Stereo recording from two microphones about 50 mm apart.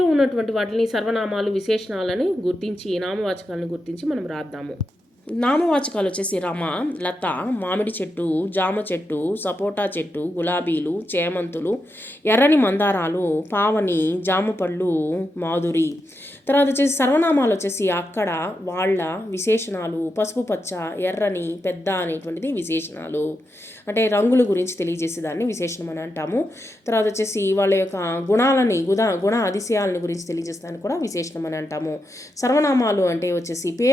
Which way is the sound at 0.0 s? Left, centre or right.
Centre.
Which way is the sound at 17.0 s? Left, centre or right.
Left.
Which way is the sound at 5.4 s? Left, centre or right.
Centre.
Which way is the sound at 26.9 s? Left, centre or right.
Left.